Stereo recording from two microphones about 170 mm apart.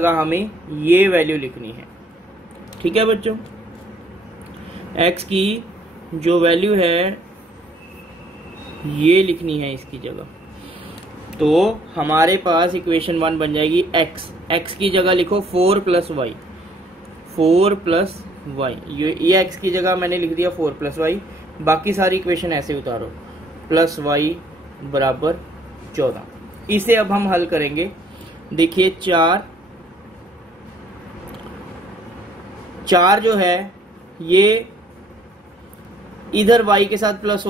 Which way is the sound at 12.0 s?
15° right (ahead or behind).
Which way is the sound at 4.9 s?
35° right (ahead or behind).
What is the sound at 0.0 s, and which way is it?
Speech, 10° right (ahead or behind).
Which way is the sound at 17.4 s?
35° right (ahead or behind).